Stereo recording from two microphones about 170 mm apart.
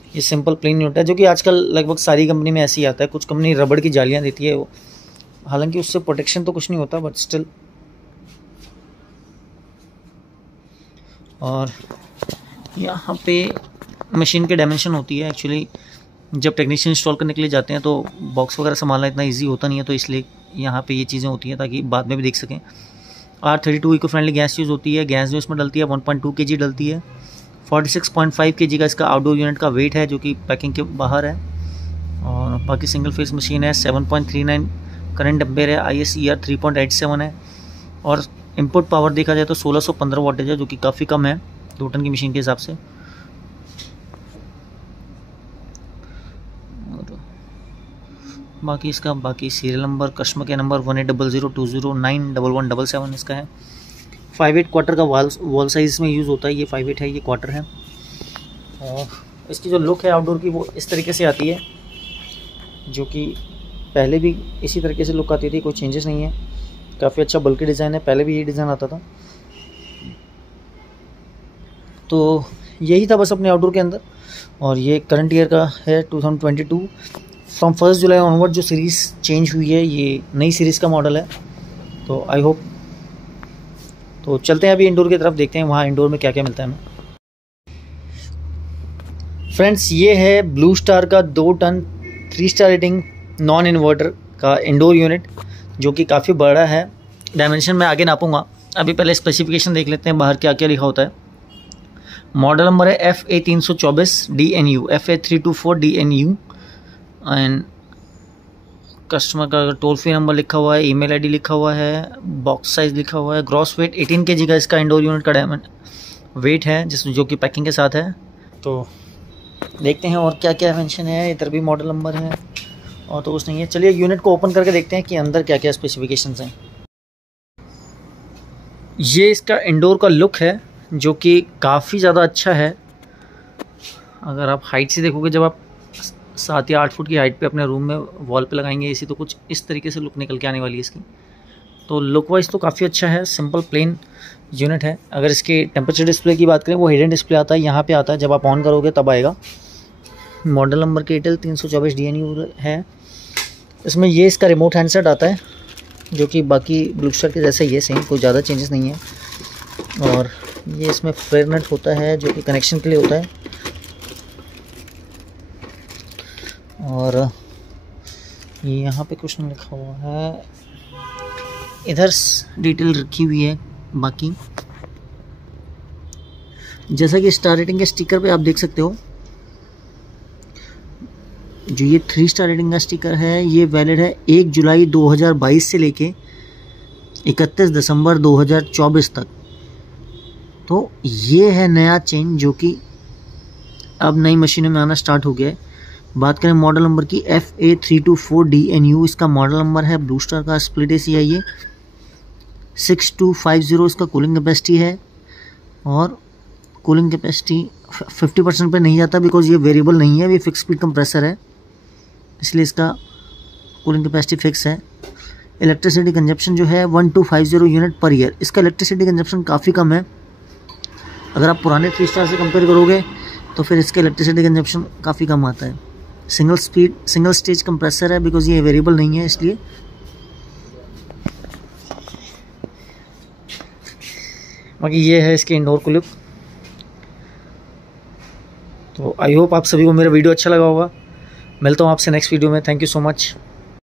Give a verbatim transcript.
ये simple plain नहीं होता है, जो कि आजकल लगभग सारी कंपनी में ऐसे ही आता है। कुछ कंपनी रबड़ की जालियाँ देती है, वो हालांकि उससे प्रोटेक्शन तो कुछ नहीं होता, बट स्टिल। और यहाँ पे मशीन के डायमेंशन होती है। एक्चुअली जब टेक्नीशियन इंस्टॉल करने के लिए जाते हैं तो बॉक्स वगैरह संभालना इतना इजी होता नहीं है, तो इसलिए यहाँ पे ये चीज़ें होती हैं ताकि बाद में भी देख सकें। Are thirty two eco friendly gas use होती है। गैस जो इसमें डलती है वन पॉइंट टू केजी डलती है। Forty six point five KG का इसका आउटडोर यूनिट का वेट है, जो कि पैकिंग के बाहर है। और बाकी सिंगल फेस मशीन है। Seven point three nine current ampere है। I S E R three point eight seven है। और इनपुट पावर देखा जाए तो सोलह सौ पंद्रह वोल्टेज है, जो कि काफ़ी कम है दो टन की मशीन के हिसाब से। बाकी इसका बाकी सीरियल नंबर, कस्टमर के number one eight double zero two zero nine double one double seven इसका है। फाइव एट क्वार्टर का वॉल वॉल साइज में यूज़ होता है। ये फाइव एट है, ये क्वार्टर है। और इसकी जो लुक है आउटडोर की वो इस तरीके से आती है, जो कि पहले भी इसी तरीके से लुक आती थी, कोई चेंजेस नहीं है। काफ़ी अच्छा बल्कि डिज़ाइन है, पहले भी ये डिज़ाइन आता था। तो यही था बस अपने आउटडोर के अंदर। और ये करंट ईयर का है two thousand twenty two. From first July onward जो सीरीज़ चेंज हुई है, ये नई सीरीज़ का मॉडल है। तो आई होप, तो चलते हैं अभी इंडोर की तरफ, देखते हैं वहाँ इंडोर में क्या क्या मिलता है हमें। फ्रेंड्स, ये है ब्लू स्टार का दो ton three star rating non inverter का इंडोर यूनिट, जो कि काफ़ी बड़ा है। डायमेंशन मैं आगे नापूंगा, अभी पहले स्पेसिफिकेशन देख लेते हैं बाहर क्या क्या लिखा होता है। मॉडल नंबर है एफ ए तीन सौ चौबीस D N you, F A three to four D N you. And customer का टोल फ्री नंबर लिखा हुआ है, ईमेल आईडी लिखा हुआ है, बॉक्स साइज़ लिखा हुआ है। ग्रॉस वेट एटीन केजी का इसका इंडोर यूनिट का डायमंड वेट है, जिस जो कि पैकिंग के साथ है। तो देखते हैं और क्या क्या मेंशन है। इधर भी मॉडल नंबर है और तो कुछ नहीं है। चलिए यूनिट को ओपन करके देखते हैं कि अंदर क्या क्या स्पेसिफिकेशंस हैं। ये इसका इंडोर का लुक है, जो कि काफ़ी ज़्यादा अच्छा है। अगर आप हाइट से देखोगे, जब आप सात या आठ फुट की हाइट पे अपने रूम में वॉल पे लगाएंगे एसी, तो कुछ इस तरीके से लुक निकल के आने वाली है इसकी। तो लुक वाइज तो काफ़ी अच्छा है। सिंपल प्लेन यूनिट है। अगर इसके टेम्परेचर डिस्प्ले की बात करें, वो हिडन डिस्प्ले आता है, यहाँ पे आता है, जब आप ऑन करोगे तब आएगा। मॉडल नंबर के एटेल तीन सौ चौबीस डी एन यू है। इसमें ये इसका रिमोट हैंडसेट आता है, जो कि बाकी ब्लू स्टार के जैसे ये सेम, कोई ज़्यादा चेंजेस नहीं है। और ये इसमें फेयर नट होता है, जो कि कनेक्शन के लिए होता है। और यहाँ पे कुछ नहीं लिखा हुआ है, इधर डिटेल रखी हुई है। बाकी जैसा कि स्टार रेटिंग के स्टिकर पे आप देख सकते हो, जो ये थ्री स्टार रेटिंग का स्टिकर है, ये वैलिड है एक जुलाई दो हज़ार बाईस से लेके इकतीस दिसंबर दो हज़ार चौबीस तक। तो ये है नया चेंज, जो कि अब नई मशीनों में आना स्टार्ट हो गया है। बात करें मॉडल नंबर की, F A three to four D N you इसका मॉडल नंबर है। ब्लू स्टार का स्प्लिट एसी है। ये सिक्स टू फाइव ज़ीरो इसका कूलिंग कैपेसिटी है। और कूलिंग कैपेसिटी फिफ्टी परसेंट पे नहीं जाता, बिकॉज ये वेरिएबल नहीं है, ये फिक्स स्पीड कंप्रेसर है, इसलिए इसका कूलिंग कैपेसिटी फिक्स है। इलेक्ट्रिसिटी कंजप्शन जो है one two five zero unit per year. इसका इलेक्ट्रिसिटी कंजप्शन काफ़ी कम है। अगर आप पुराने थ्री स्टार से कंपेयर करोगे तो फिर इसका इलेक्ट्रिसिटी कंजप्शन काफ़ी कम आता है। Single speed single stage compressor है, बिकॉज ये वेरिएबल नहीं है, इसलिए। बाकी ये है इसके इंडोर को लुक। तो आई होप आप सभी को मेरा वीडियो अच्छा लगा होगा। मिलता हूँ आपसे नेक्स्ट वीडियो में। Thank you so much.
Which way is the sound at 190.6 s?
20° left (ahead or behind).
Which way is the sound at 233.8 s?
10° left (ahead or behind).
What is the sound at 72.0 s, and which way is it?
Speech, 5° left (ahead or behind).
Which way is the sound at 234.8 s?
5° left (ahead or behind).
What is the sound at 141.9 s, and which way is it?
Speech, 5° left (ahead or behind).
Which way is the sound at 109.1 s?
20° right (ahead or behind).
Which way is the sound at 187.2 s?
20° left (ahead or behind).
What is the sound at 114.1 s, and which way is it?
Speech, 5° left (ahead or behind).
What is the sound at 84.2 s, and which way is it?
Speech, 5° left (ahead or behind).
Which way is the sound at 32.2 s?
5° right (ahead or behind).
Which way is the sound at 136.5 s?
5° left (ahead or behind).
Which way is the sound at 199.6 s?
20° left (ahead or behind).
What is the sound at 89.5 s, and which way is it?
Speech, centre (ahead or behind).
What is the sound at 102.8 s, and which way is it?
Speech, 5° right (ahead or behind).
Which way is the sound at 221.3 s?
20° left (ahead or behind).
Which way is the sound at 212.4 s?
20° left (ahead or behind).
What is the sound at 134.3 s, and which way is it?
Speech, 5° left (ahead or behind).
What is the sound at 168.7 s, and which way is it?
Speech, centre (ahead or behind).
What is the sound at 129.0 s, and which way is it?
Speech, 5° left (ahead or behind).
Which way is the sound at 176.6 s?
20° left (ahead or behind).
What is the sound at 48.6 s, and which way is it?
Speech, 10° right (ahead or behind).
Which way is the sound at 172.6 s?
10° left (ahead or behind).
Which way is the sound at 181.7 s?
25° left (ahead or behind).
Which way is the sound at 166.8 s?
10° left (ahead or behind).